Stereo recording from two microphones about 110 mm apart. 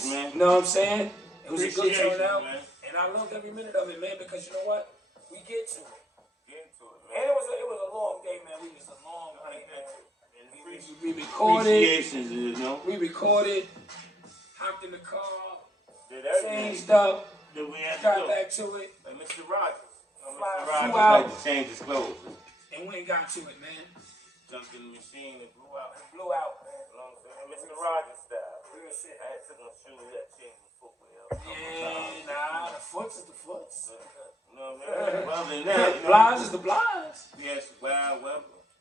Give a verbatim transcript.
man. You know what I'm saying? It was a good turnout, man. And I loved every minute of it, man, because you know what? We get to it. Get to it, man. And it was a, it was a long day, man. We was a long night, man. And we, we recorded. You know? We recorded, hopped in the car, did changed up, then we had got to back to it. Like Mister Rogers. No, Mister Rogers like to change his clothes. And we ain't got to it, man. Jumped in the machine and blew out. It blew out, man. You know what I'm saying? Mister Rogers style. Real shit. I had took my shoes, that changed my footwear. Yeah, nah, the foots is the foots. You know what I mean? Other than that, you know, blinds is the blinds. We had some wild weather.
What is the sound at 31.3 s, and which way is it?
Music, centre (ahead or behind).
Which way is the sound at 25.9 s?
5° left (ahead or behind).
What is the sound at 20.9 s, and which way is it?
A man's voice, 5° left (ahead or behind).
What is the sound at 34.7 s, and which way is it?
A man's voice, centre (ahead or behind).